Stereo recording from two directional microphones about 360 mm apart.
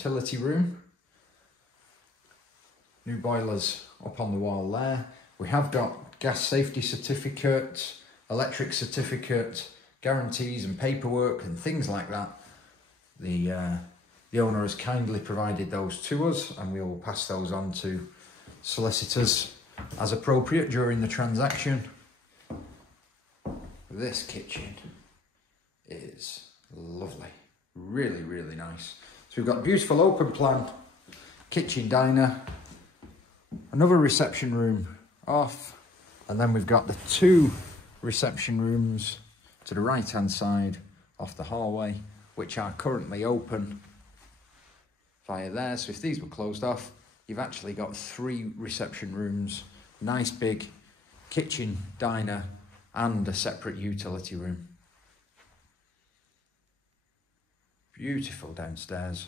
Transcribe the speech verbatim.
Utility room. New boilers up on the wall there. We have got gas safety certificate, electric certificate, guarantees and paperwork and things like that. The, uh, the owner has kindly provided those to us, and we will pass those on to solicitors as appropriate during the transaction. This kitchen is lovely, really, really nice. So we've got a beautiful open plan kitchen diner, another reception room off, and then we've got the two reception rooms to the right hand side off the hallway, which are currently open via there. So if these were closed off, you've actually got three reception rooms, nice big kitchen diner, and a separate utility room. Beautiful downstairs.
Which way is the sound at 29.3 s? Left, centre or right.
Centre.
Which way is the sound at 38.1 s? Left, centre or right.
Centre.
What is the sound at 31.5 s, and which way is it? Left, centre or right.
Speech, centre.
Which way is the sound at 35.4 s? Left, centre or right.
Centre.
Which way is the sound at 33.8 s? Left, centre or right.
Centre.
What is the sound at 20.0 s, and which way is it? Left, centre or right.
Speech, centre.